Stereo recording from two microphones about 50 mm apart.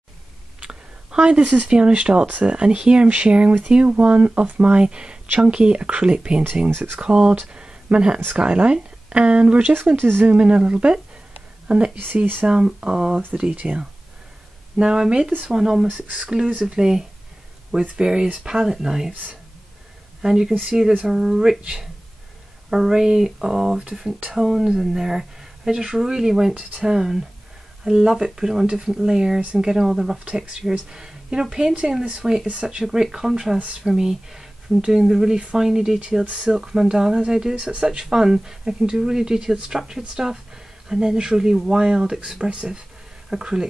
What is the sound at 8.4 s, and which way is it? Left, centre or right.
Speech, right.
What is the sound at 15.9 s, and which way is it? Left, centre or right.
Speech, right.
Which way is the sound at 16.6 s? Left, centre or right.
Centre.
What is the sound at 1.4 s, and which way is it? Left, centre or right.
Speech, right.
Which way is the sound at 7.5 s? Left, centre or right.
Centre.